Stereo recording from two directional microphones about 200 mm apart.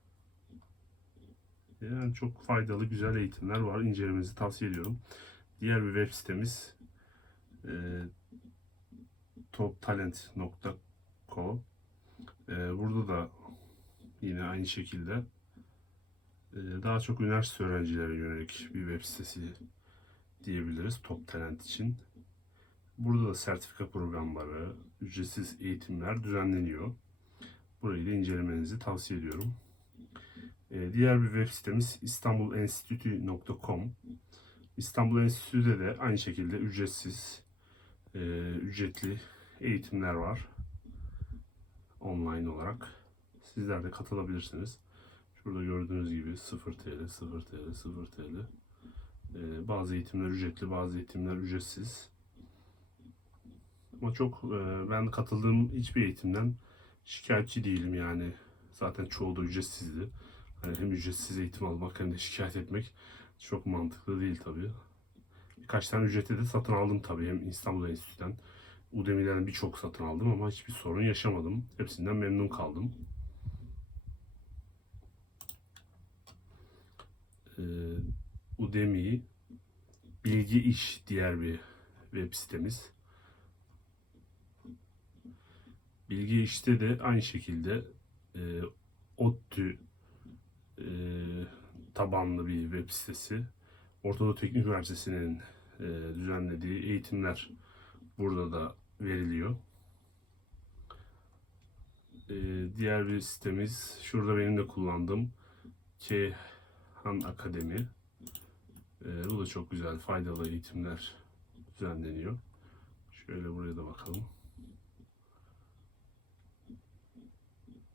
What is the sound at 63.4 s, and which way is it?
Speech, 20° right (ahead or behind).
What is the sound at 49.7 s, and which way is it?
Speech, 15° right (ahead or behind).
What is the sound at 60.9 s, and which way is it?
Speech, 20° right (ahead or behind).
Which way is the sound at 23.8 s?
15° right (ahead or behind).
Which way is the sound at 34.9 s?
20° right (ahead or behind).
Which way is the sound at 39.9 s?
25° right (ahead or behind).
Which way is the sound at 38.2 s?
20° right (ahead or behind).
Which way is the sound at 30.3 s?
15° right (ahead or behind).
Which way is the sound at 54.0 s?
15° right (ahead or behind).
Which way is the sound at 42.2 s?
15° right (ahead or behind).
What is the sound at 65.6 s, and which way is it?
Speech, 20° right (ahead or behind).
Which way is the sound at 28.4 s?
20° right (ahead or behind).